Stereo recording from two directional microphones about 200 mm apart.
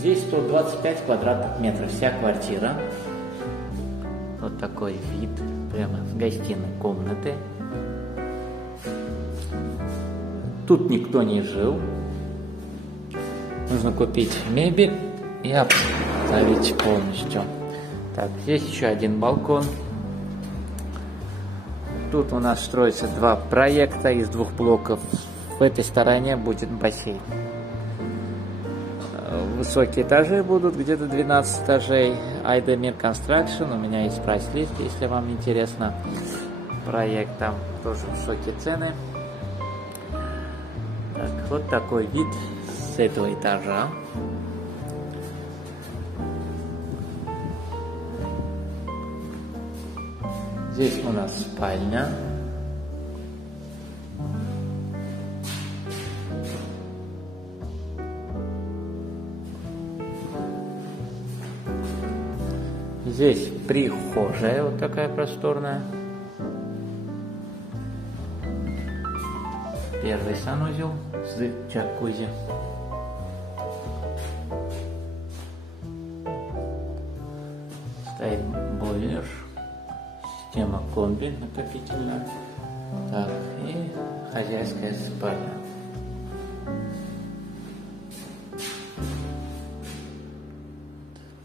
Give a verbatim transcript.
Здесь сто двадцать пять квадратных метров вся квартира. Вот такой вид прямо с гостиной комнаты. Тут никто не жил. Нужно купить мебель и обставить полностью. Так, здесь еще один балкон. Тут у нас строится два проекта из двух блоков. В этой стороне будет бассейн. Высокие этажи будут, где-то двенадцать этажей. Айдамир Construction. У меня есть прайс-лист, если вам интересно. Проект, там тоже высокие цены. Так, вот такой вид с этого этажа. Здесь у нас спальня. Здесь прихожая, вот такая просторная. Первый санузел с джакузи. Стоит бойлер. Система комби накопительная. Так, и хозяйская спальня.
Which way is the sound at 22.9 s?
15° right (ahead or behind).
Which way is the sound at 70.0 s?
5° right (ahead or behind).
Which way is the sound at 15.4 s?
20° right (ahead or behind).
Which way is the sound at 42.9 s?
50° right (ahead or behind).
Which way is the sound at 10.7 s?
15° right (ahead or behind).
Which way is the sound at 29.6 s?
15° right (ahead or behind).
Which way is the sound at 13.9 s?
30° right (ahead or behind).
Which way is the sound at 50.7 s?
10° right (ahead or behind).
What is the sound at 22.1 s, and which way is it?
Speech, 15° right (ahead or behind).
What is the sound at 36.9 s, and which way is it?
Speech, 5° right (ahead or behind).